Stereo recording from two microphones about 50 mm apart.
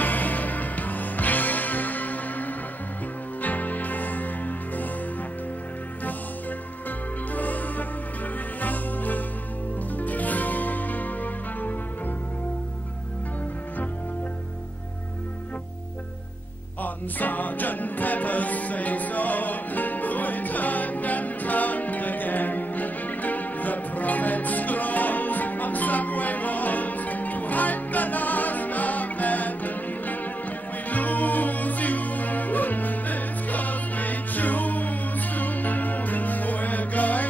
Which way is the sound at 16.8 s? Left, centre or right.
Left.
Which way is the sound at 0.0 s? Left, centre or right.
Left.